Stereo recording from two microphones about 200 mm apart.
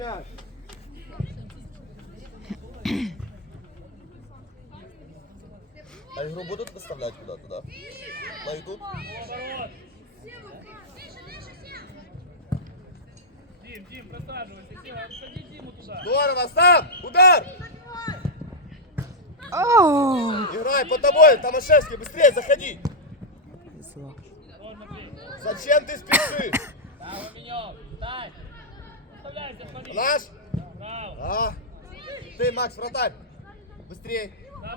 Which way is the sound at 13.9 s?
55° right (ahead or behind).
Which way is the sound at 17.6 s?
20° left (ahead or behind).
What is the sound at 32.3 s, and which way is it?
Speech, 55° left (ahead or behind).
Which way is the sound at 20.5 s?
45° left (ahead or behind).